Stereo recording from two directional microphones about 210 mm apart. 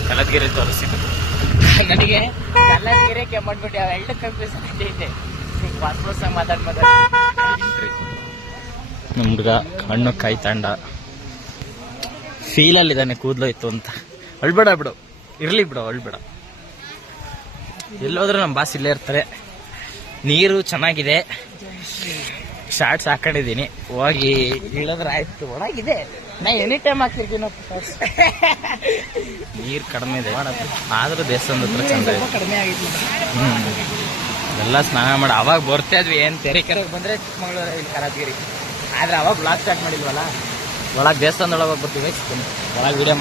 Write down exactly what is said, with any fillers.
ಕಲದಗೆರೆ ತೋರಿಸ್ತಿದ್ರು. ನನಗೆ ಕಲದಗೆರೆ ಕೆಮ್ಮಟ್ಬಿಟ್ಟು ಎರಡು ಕನ್ಫ್ಯೂಷನ್ ಇದೆ. ಪಾಸ್ಪೋರ್ಟ್ ಮಾತಾಡ್ಬೋದು. ನಮ್ಮ ಹುಡುಗ ಹಣ್ಣು ಕಾಯಿ ತಾಂಡ ಫೀಲಲ್ಲಿದ್ದಾನೆ, ಕೂದಲು ಇತ್ತು ಅಂತ. ಅಳ್ಬೇಡ ಬಿಡು, ಇರ್ಲಿ ಬಿಡು, ಅಳ್ಬೇಡ. ಎಲ್ಲೋದ್ರೂ ನಮ್ಮ ಬಾಸ್ ಇಲ್ಲೇ ಇರ್ತಾರೆ. ನೀರು ಚೆನ್ನಾಗಿದೆ, ಶಾರ್ಟ್ಸ್ ಹಾಕೊಂಡಿದ್ದೀನಿ. ಹೋಗಿ ಇಳಿದ್ರೆ ಆಯ್ತು. ಒಳಗಿದೆ ನಾ ಎನಿ ಟೈಮ್ ಹಾಕ್ತಿರ್ತೀನಿ. ನೀರು ಕಡಿಮೆ ಇದೆ, ಆದ್ರೂ ದೇವಸ್ಥಾನದ ಹತ್ರ ಚಂದ ಇದೆ. ಕಡಿಮೆ ಆಗಿತ್ತು. ಹ್ಮ್ ಎಲ್ಲ ಸ್ನಾನ ಮಾಡಿ ಅವಾಗ ಬರ್ತಾ ಇದ್ವಿ. ಏನ್ ತೆರೆಕೆರೆಗೆ ಬಂದ್ರೆ ಚಿಕ್ಕಮಗಳೂರು ಇಲ್ಲಿ ಕಲದಗೆರೆ. ಆದ್ರೆ ಅವಾಗ ಬ್ಲಾಗ್ ಸ್ಟಾರ್ಟ್ ಮಾಡಿಲ್ವಲ್ಲ. ಒಳಗೆ ದೇವಸ್ಥಾನದೊಳಗೆ ಹೋಗಿ ಬರ್ತೀವಿ. ಒಳಗೆ ವಿಡಿಯೋ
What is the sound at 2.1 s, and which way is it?
A man's voice, 40° left (ahead or behind).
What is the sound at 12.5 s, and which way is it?
A man's voice, 45° left (ahead or behind).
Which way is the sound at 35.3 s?
15° left (ahead or behind).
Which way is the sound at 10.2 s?
10° left (ahead or behind).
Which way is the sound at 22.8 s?
10° left (ahead or behind).